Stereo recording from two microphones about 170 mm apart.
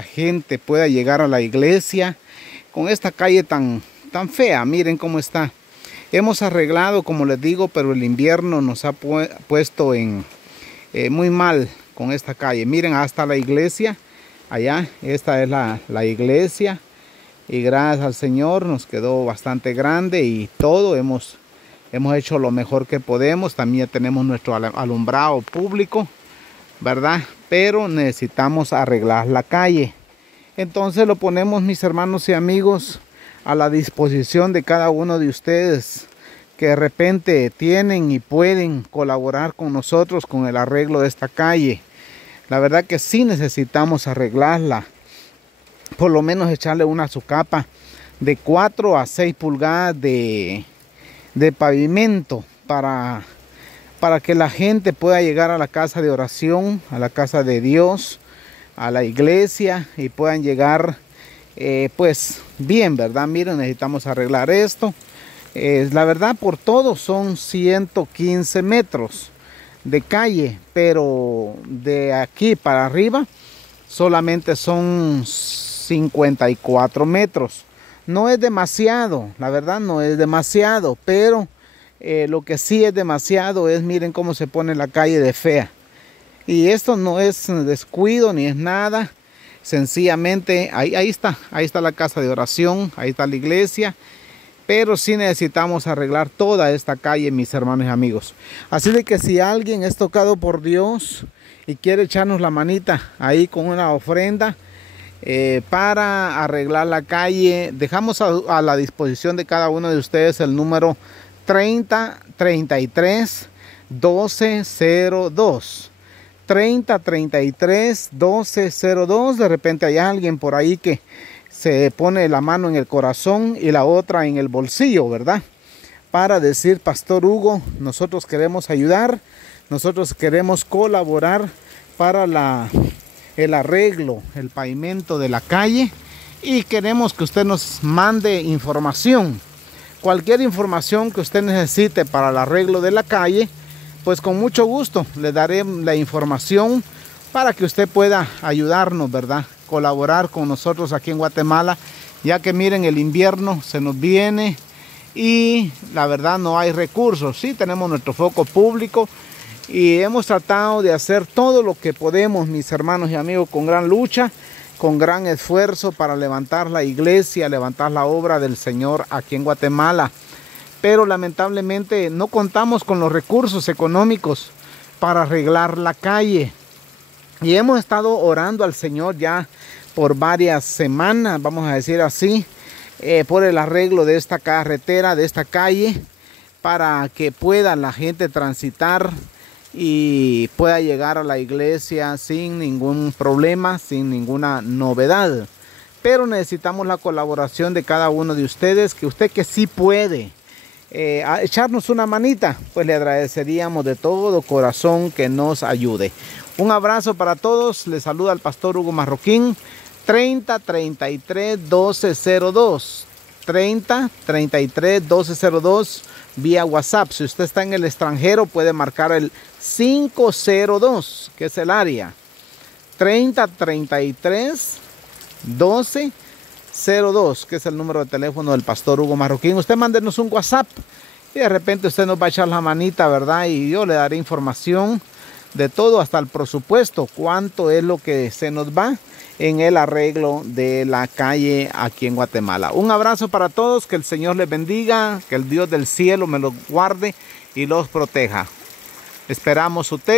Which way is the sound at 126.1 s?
15° left (ahead or behind).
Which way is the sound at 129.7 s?
35° left (ahead or behind).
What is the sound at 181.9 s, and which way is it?
Speech, 10° left (ahead or behind).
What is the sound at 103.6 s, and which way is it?
Speech, 50° left (ahead or behind).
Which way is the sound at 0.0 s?
5° right (ahead or behind).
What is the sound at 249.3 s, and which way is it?
Speech, 5° left (ahead or behind).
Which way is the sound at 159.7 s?
5° left (ahead or behind).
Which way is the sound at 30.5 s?
Centre (ahead or behind).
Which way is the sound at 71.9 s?
10° left (ahead or behind).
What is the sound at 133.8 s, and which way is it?
Speech, 30° left (ahead or behind).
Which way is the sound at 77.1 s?
15° left (ahead or behind).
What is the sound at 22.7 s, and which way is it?
Speech, centre (ahead or behind).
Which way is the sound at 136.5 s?
Centre (ahead or behind).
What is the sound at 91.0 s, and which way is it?
Speech, 5° left (ahead or behind).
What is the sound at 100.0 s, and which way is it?
Speech, 50° left (ahead or behind).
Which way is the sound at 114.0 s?
5° left (ahead or behind).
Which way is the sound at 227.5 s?
15° left (ahead or behind).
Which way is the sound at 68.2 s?
5° left (ahead or behind).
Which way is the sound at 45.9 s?
5° left (ahead or behind).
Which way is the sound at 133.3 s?
50° left (ahead or behind).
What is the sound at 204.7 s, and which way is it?
Speech, 10° right (ahead or behind).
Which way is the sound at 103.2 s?
35° left (ahead or behind).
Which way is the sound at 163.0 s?
5° left (ahead or behind).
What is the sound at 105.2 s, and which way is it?
Speech, 15° left (ahead or behind).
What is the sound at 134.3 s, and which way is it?
Speech, 5° left (ahead or behind).